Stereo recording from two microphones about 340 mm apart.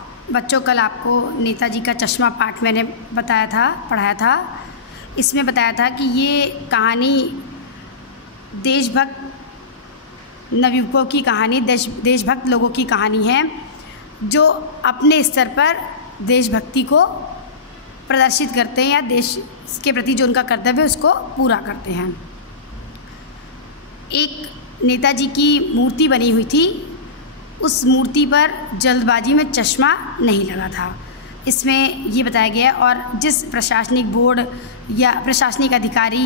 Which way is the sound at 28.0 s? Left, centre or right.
Left.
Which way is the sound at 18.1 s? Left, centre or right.
Left.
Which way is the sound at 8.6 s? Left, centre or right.
Left.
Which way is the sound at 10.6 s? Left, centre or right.
Left.